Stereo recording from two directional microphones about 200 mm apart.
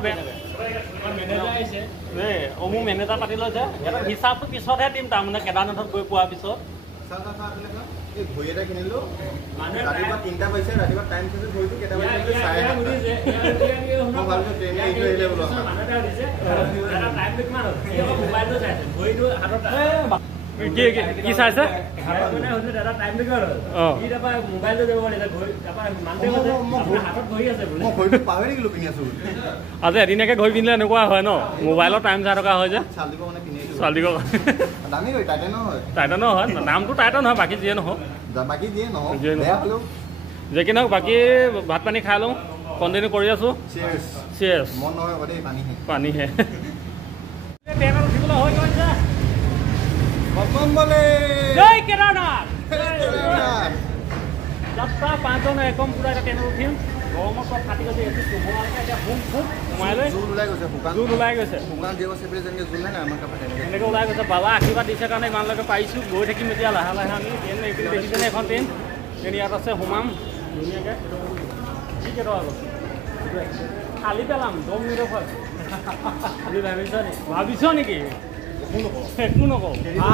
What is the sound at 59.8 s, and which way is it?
Speech, 5° right (ahead or behind).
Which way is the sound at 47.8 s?
Centre (ahead or behind).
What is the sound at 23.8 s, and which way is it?
A man's voice, 5° right (ahead or behind).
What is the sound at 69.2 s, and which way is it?
Speech, 5° right (ahead or behind).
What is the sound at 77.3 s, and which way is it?
Speech, centre (ahead or behind).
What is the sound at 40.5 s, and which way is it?
Speech, centre (ahead or behind).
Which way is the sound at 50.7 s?
Centre (ahead or behind).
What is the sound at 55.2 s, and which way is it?
Speech, 5° right (ahead or behind).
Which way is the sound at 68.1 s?
50° left (ahead or behind).